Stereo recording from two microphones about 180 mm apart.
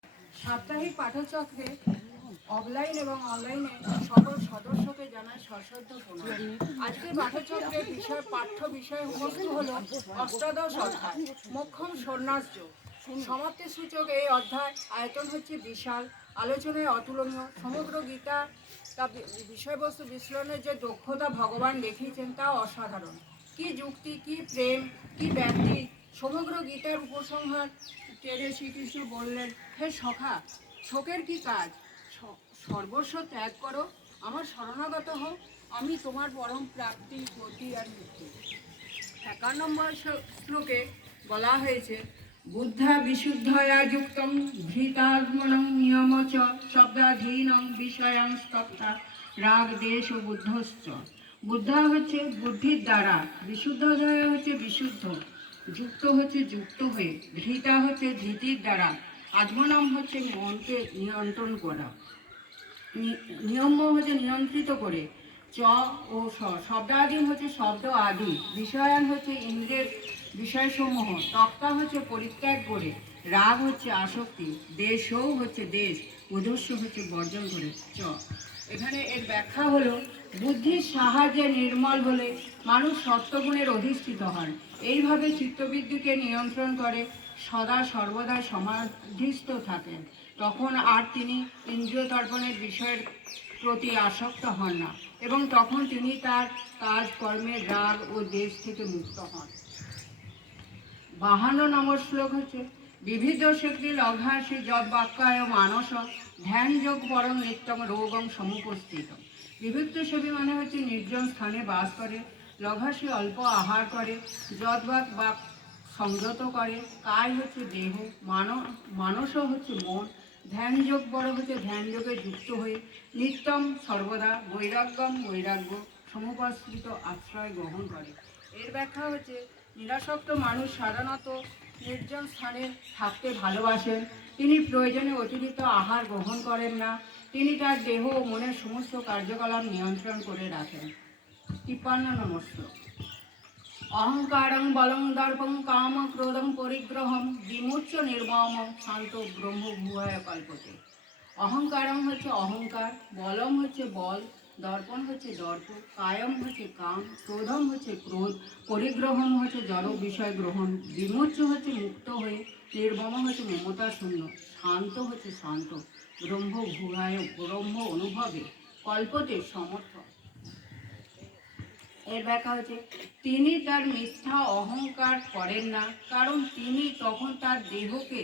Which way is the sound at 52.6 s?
55° right (ahead or behind).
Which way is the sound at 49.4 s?
45° right (ahead or behind).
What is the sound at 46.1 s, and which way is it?
A woman's voice, 55° right (ahead or behind).